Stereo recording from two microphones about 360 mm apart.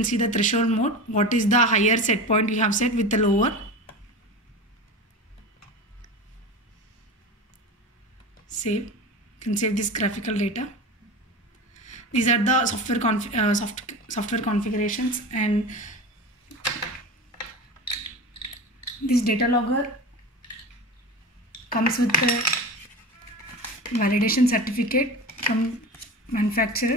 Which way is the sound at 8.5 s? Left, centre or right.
Centre.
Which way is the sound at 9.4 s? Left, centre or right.
Left.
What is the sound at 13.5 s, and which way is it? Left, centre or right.
Speech, left.